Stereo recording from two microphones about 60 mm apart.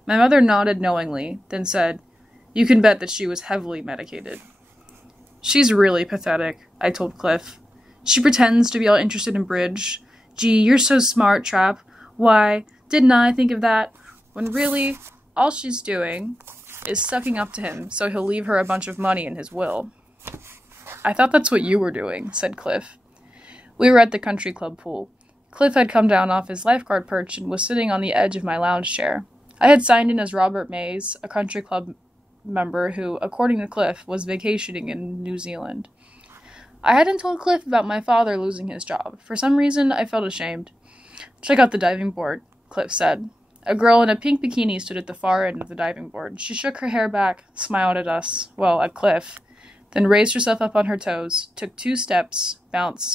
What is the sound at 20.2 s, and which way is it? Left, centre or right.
Chopping, right.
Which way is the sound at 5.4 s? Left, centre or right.
Centre.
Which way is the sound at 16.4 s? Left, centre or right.
Right.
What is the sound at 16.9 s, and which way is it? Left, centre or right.
Speech, right.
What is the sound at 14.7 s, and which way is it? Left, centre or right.
Speech, right.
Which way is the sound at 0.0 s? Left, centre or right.
Centre.